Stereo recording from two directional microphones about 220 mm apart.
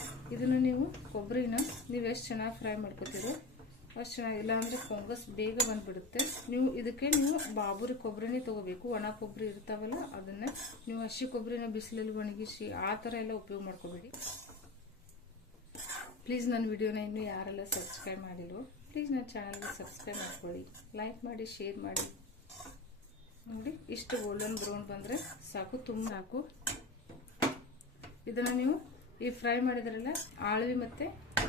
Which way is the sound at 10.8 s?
45° left (ahead or behind).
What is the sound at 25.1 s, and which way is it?
Speech, 50° left (ahead or behind).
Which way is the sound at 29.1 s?
50° left (ahead or behind).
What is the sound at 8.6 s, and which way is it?
Speech, 50° left (ahead or behind).